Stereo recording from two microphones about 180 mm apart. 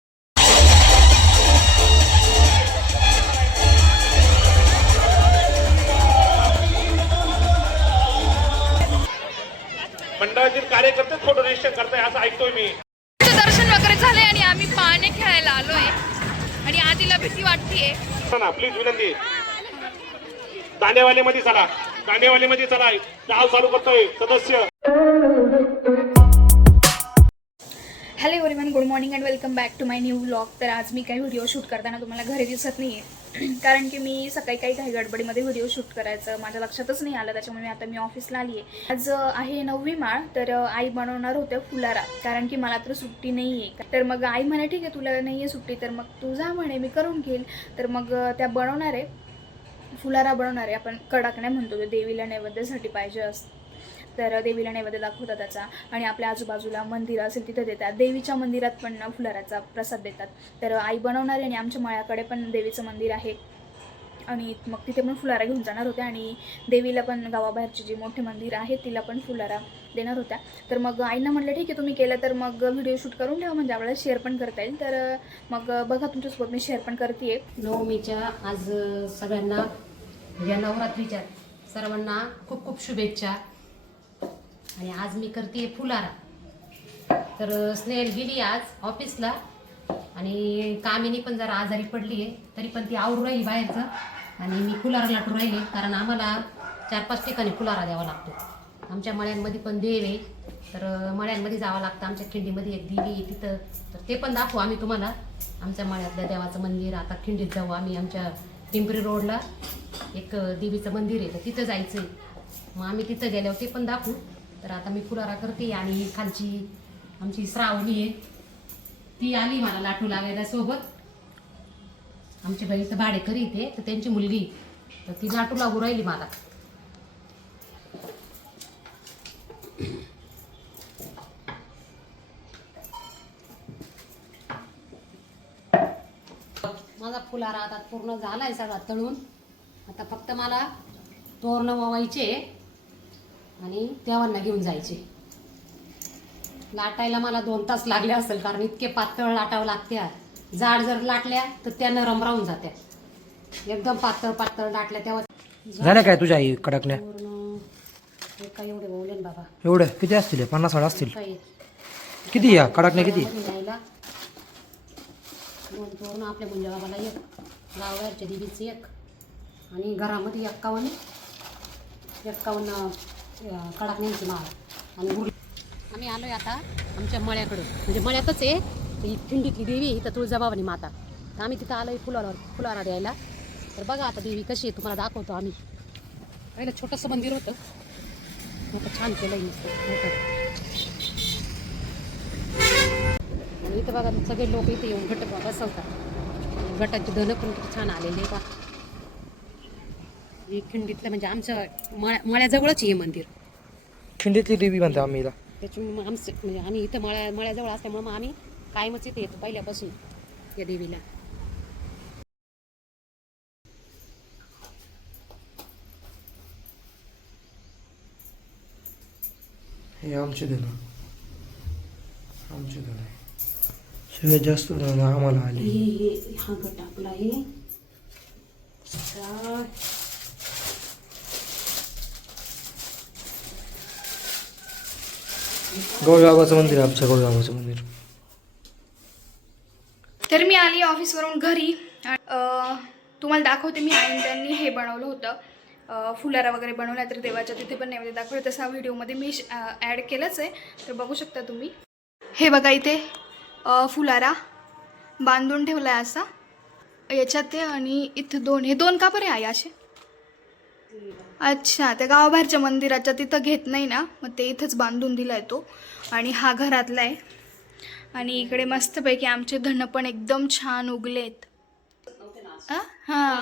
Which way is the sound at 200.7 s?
50° left (ahead or behind).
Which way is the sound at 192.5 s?
80° left.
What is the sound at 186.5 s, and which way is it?
Speech, 50° left (ahead or behind).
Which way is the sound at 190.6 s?
65° left (ahead or behind).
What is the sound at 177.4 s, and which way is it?
Speech, 70° left (ahead or behind).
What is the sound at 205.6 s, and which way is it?
A woman's voice, 50° left (ahead or behind).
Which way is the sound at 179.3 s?
5° left (ahead or behind).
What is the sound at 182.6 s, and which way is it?
Speech, centre (ahead or behind).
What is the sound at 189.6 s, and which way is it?
Speech, 55° left (ahead or behind).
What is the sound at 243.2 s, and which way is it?
Speech, centre (ahead or behind).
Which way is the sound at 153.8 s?
10° left (ahead or behind).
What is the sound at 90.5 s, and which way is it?
Female singing, centre (ahead or behind).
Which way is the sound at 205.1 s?
5° left (ahead or behind).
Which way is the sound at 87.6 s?
5° left (ahead or behind).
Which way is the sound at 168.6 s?
Centre (ahead or behind).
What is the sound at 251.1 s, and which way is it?
A woman's voice, centre (ahead or behind).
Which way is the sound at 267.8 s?
Centre (ahead or behind).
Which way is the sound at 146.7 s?
15° left (ahead or behind).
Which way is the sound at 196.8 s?
Centre (ahead or behind).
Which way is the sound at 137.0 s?
5° left (ahead or behind).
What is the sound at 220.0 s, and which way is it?
A man's voice, 10° right (ahead or behind).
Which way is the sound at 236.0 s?
Centre (ahead or behind).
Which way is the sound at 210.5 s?
65° left (ahead or behind).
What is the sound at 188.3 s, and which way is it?
Speech, 75° left (ahead or behind).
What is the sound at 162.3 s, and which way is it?
Speech, 5° left (ahead or behind).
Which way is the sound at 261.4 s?
10° left (ahead or behind).